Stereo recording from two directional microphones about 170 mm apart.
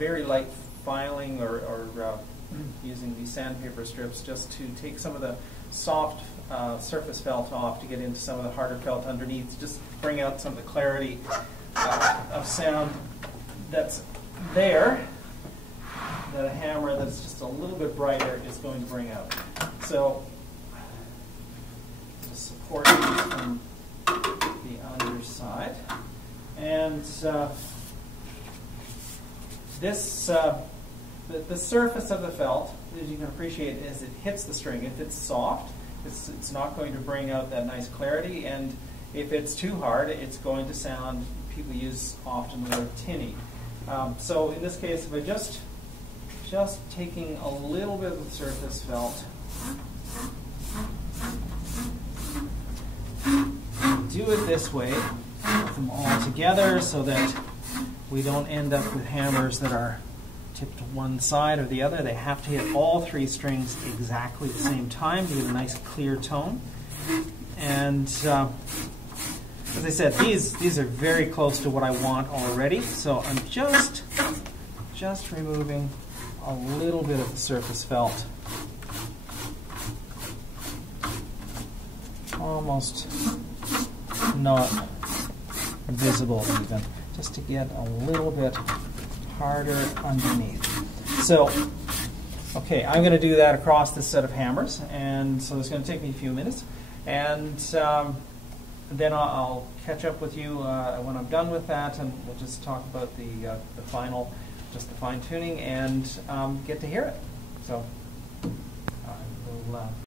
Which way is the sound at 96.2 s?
Centre (ahead or behind).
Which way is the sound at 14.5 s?
10° left (ahead or behind).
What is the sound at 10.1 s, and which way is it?
Fowl, 5° left (ahead or behind).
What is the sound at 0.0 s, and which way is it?
Speech, 10° left (ahead or behind).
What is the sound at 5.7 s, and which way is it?
Speech, 10° left (ahead or behind).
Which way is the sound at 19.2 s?
5° left (ahead or behind).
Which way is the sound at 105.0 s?
5° left (ahead or behind).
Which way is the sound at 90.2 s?
Centre (ahead or behind).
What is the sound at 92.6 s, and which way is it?
Speech, 25° left (ahead or behind).